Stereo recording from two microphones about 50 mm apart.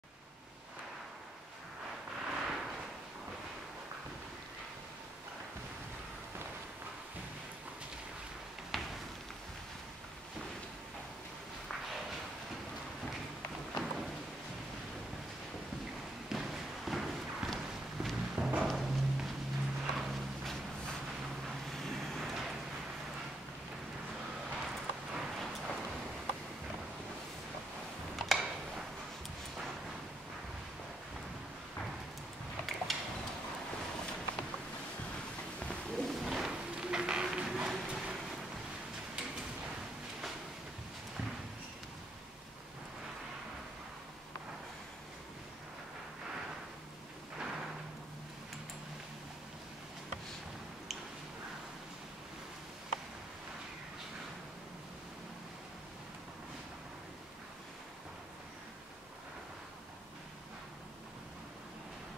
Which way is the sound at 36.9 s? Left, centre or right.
Centre.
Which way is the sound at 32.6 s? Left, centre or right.
Centre.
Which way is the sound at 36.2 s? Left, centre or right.
Centre.